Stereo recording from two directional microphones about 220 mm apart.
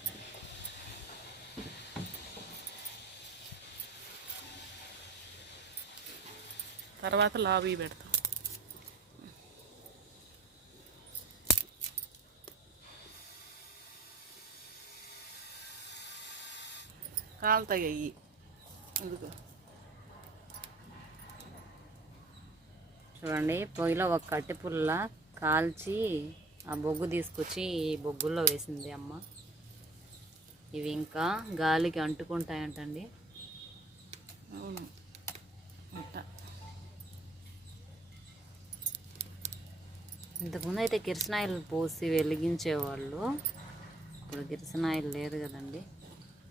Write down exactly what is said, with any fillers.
తర్వాత లాబీ పెడతాం. కాలుతాయి అయ్యి ఇదిగో చూడండి. పొయ్యిలో ఒక కట్టె పుల్ల కాల్చి ఆ బొగ్గు తీసుకొచ్చి ఈ బొగ్గుల్లో వేసింది అమ్మ. ఇవి ఇంకా గాలికి అంటుకుంటాయంటండి. అవును అట్ట. ఇంతకుముందు అయితే కిరసనాయిల్ పోసి వెలిగించేవాళ్ళు, ఇప్పుడు కిరసనాయిల్ లేదు కదండి.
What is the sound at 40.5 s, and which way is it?
Speech, centre (ahead or behind).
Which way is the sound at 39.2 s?
30° right (ahead or behind).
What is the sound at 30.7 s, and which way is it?
Speech, 5° right (ahead or behind).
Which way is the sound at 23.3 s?
10° right (ahead or behind).